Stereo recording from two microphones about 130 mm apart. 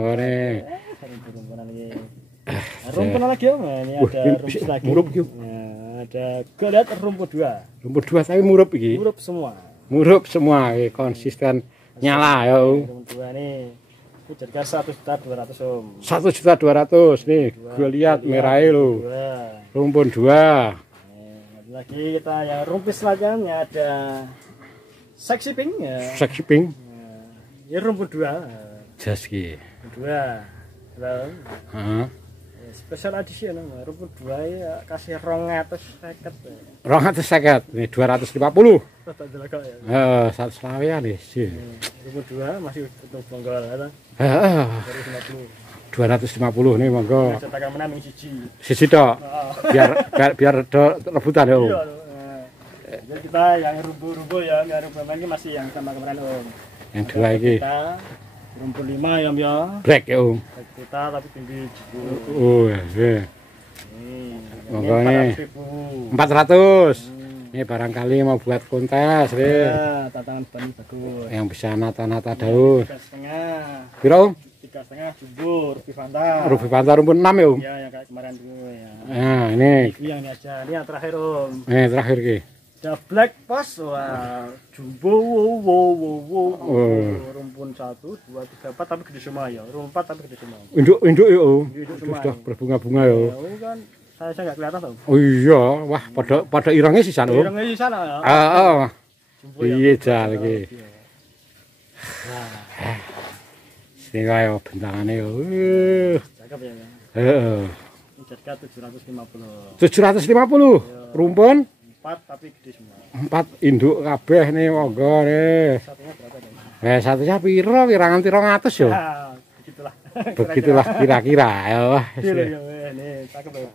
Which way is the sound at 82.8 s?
10° right (ahead or behind).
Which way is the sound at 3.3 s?
55° right (ahead or behind).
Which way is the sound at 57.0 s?
Centre (ahead or behind).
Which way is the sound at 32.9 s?
20° right (ahead or behind).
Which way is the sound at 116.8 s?
5° right (ahead or behind).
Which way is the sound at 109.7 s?
5° right (ahead or behind).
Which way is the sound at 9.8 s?
Centre (ahead or behind).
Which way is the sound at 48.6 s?
Centre (ahead or behind).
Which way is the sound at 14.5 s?
30° right (ahead or behind).